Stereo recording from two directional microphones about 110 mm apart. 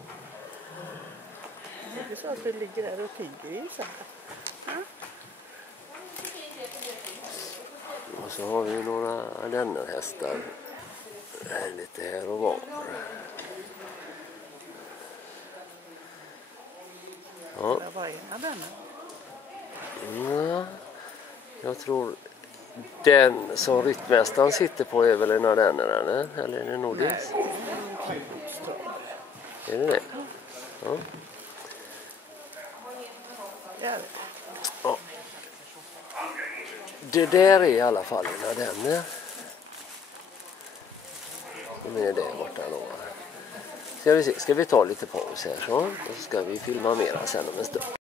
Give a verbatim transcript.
Det är så att det ligger där och tiger i så här. Ja. Och så har vi några ardennerhästar lite här och var. Ja. Vad är ardenner? Ja, jag tror den som ryttmästaren sitter på är väl en ardenner, eller? Eller är det nordisk? Är det det? Ja. Ja. Det där är i alla fall en ardenner. De är det borta då. Ska vi se, ska vi ta lite paus här så? Och så ska vi filma mera sen om en stund.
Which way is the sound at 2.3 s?
45° right (ahead or behind).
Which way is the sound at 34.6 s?
25° left (ahead or behind).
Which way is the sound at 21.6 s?
30° left (ahead or behind).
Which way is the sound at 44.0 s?
30° left (ahead or behind).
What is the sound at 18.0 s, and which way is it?
Speech, 40° right (ahead or behind).